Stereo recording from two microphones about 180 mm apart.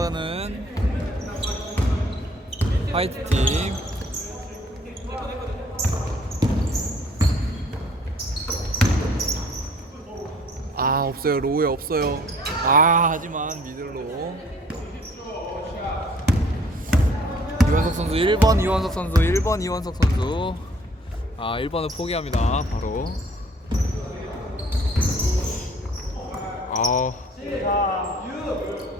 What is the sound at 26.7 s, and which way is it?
Speech, 45° left (ahead or behind).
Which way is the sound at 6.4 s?
20° right (ahead or behind).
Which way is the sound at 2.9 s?
35° right (ahead or behind).